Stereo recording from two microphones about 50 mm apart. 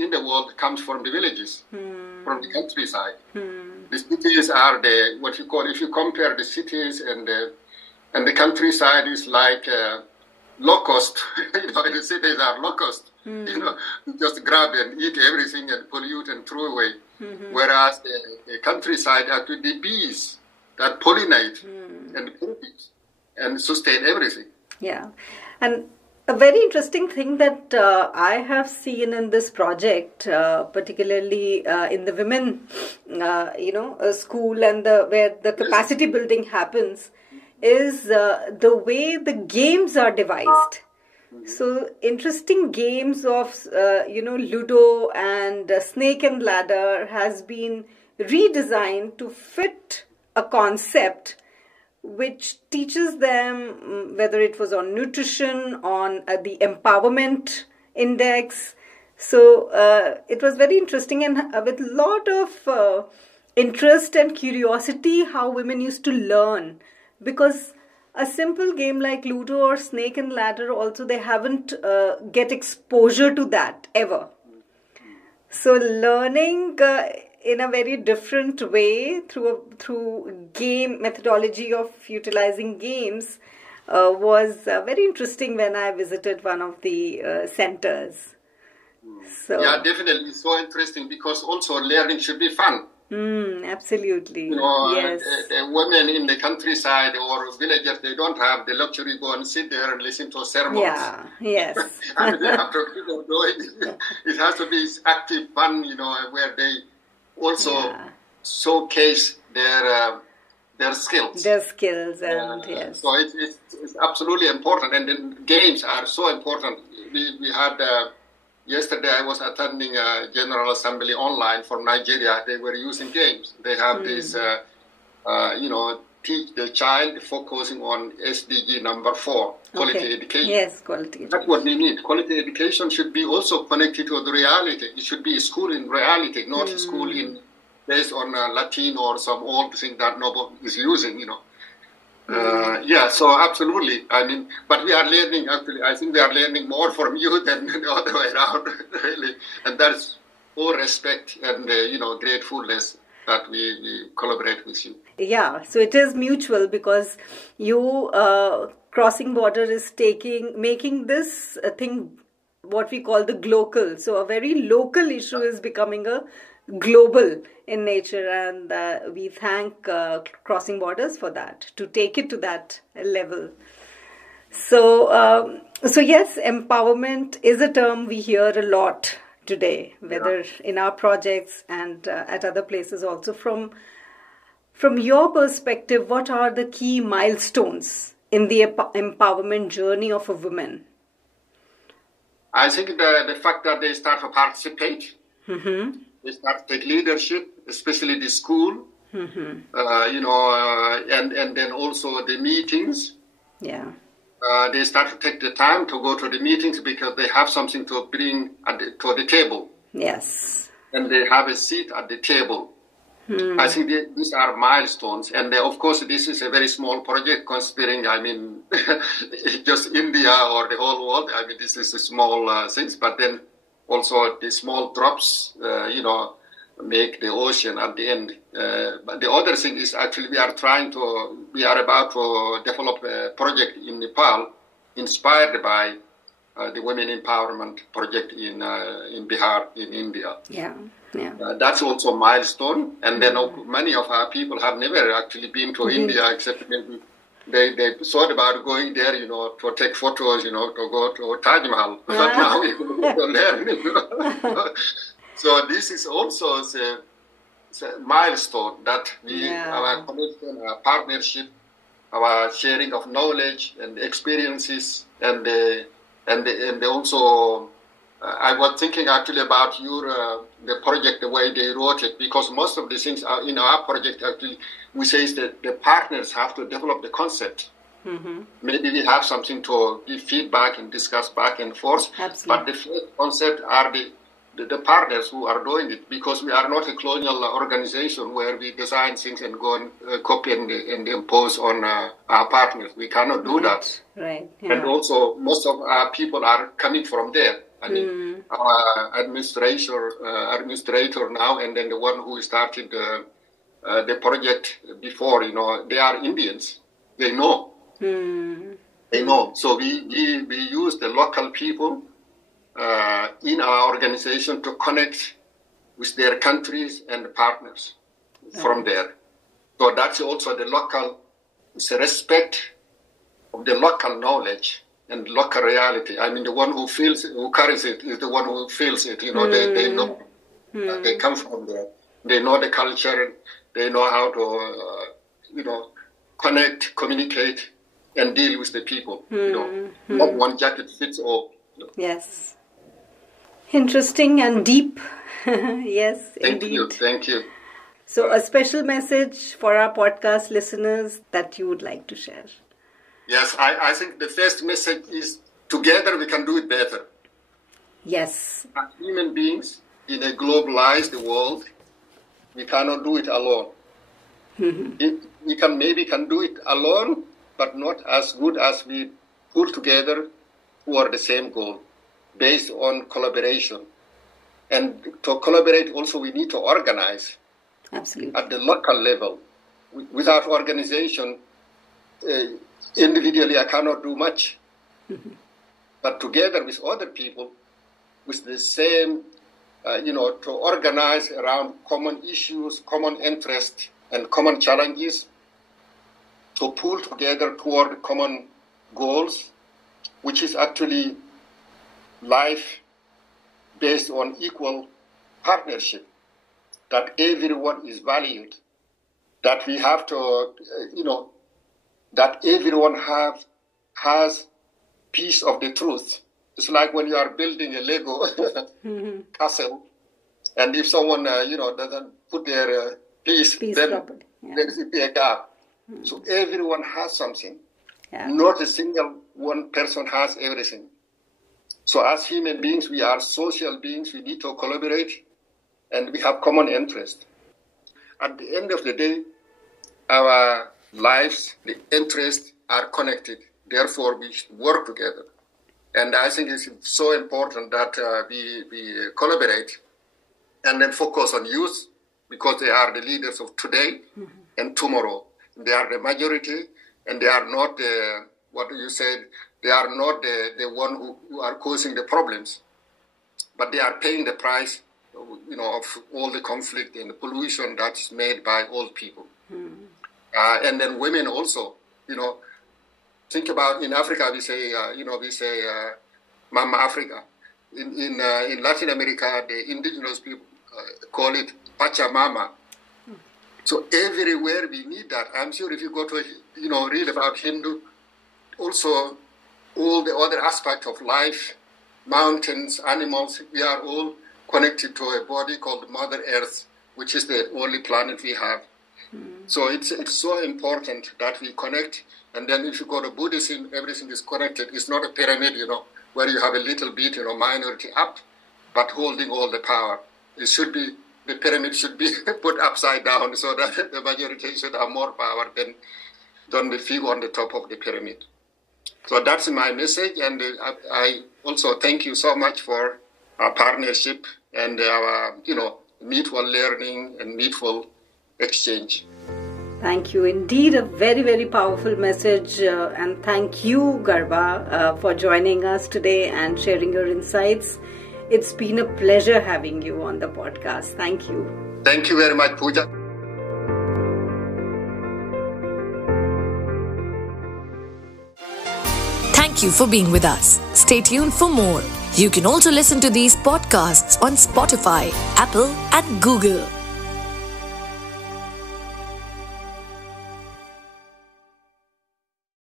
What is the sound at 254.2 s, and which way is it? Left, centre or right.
Speech, left.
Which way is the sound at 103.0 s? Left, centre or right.
Left.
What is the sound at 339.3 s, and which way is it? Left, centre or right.
Speech, left.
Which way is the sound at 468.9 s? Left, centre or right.
Left.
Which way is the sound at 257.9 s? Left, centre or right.
Left.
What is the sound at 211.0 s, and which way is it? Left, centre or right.
Speech, left.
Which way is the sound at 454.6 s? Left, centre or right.
Left.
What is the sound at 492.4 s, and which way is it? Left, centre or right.
Speech, left.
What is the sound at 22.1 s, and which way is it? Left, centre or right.
Speech, left.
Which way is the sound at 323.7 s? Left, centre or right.
Left.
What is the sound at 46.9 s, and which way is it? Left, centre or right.
A woman's voice, left.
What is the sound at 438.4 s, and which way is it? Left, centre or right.
Speech, left.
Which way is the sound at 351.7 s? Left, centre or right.
Left.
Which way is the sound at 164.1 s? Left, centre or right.
Left.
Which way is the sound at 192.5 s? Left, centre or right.
Left.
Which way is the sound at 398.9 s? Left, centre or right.
Left.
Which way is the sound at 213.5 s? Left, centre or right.
Left.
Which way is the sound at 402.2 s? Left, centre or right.
Left.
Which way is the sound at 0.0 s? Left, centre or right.
Left.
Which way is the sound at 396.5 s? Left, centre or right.
Left.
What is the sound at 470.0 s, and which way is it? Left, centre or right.
A man's voice, left.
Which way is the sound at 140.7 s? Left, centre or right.
Left.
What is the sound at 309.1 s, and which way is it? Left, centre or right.
A man's voice, left.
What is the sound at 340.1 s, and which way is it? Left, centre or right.
Speech, left.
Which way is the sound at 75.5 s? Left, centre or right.
Left.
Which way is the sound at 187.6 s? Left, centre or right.
Left.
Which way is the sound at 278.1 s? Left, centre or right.
Left.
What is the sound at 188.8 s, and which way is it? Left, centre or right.
Speech, left.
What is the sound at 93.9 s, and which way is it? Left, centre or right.
A man's voice, left.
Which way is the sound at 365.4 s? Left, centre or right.
Left.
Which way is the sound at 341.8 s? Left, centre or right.
Left.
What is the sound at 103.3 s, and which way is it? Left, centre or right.
A man's voice, left.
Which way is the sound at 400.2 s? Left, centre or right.
Left.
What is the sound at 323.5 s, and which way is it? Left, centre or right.
A man's voice, left.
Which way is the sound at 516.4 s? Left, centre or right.
Left.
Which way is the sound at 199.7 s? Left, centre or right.
Left.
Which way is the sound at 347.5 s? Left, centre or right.
Left.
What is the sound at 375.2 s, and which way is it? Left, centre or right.
Speech, left.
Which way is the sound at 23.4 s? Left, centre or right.
Left.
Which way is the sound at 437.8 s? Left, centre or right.
Left.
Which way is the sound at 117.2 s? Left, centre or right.
Left.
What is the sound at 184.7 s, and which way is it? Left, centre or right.
Speech, left.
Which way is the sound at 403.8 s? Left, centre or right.
Left.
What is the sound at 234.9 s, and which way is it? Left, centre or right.
A man's voice, left.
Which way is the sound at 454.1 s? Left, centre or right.
Left.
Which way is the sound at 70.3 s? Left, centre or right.
Left.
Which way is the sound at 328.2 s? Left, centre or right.
Left.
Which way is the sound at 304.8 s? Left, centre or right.
Left.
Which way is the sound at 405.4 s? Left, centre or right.
Left.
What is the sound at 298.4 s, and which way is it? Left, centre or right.
A man's voice, left.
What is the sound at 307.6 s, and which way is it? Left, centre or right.
Speech, left.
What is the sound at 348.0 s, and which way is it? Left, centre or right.
Speech, left.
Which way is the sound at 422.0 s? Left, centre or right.
Left.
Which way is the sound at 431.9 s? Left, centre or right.
Left.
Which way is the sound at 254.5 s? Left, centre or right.
Left.